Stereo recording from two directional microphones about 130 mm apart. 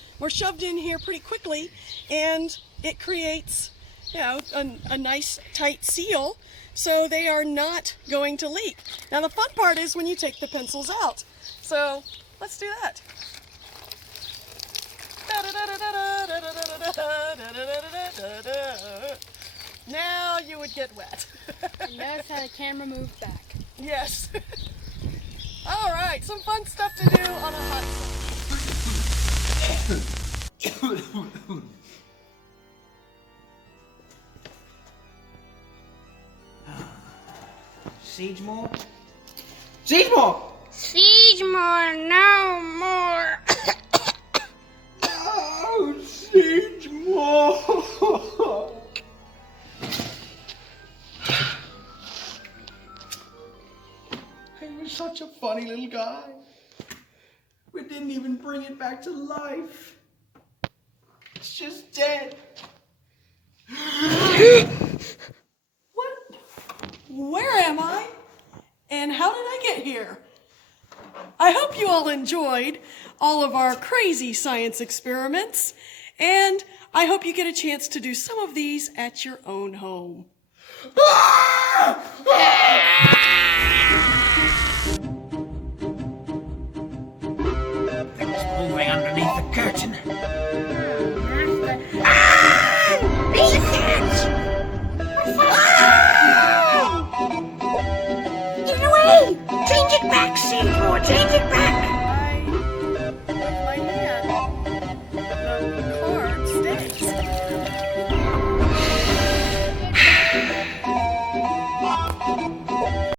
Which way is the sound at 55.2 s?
5° left (ahead or behind).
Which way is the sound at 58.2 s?
20° left (ahead or behind).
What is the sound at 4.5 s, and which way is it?
A woman's voice, 50° right (ahead or behind).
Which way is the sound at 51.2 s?
5° left (ahead or behind).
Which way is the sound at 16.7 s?
10° right (ahead or behind).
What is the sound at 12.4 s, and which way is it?
Speech, 20° right (ahead or behind).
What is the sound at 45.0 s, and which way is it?
Music, 5° left (ahead or behind).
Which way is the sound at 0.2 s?
50° right (ahead or behind).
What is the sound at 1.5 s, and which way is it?
Speech, 20° right (ahead or behind).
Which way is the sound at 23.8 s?
15° right (ahead or behind).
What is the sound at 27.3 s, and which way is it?
Music, centre (ahead or behind).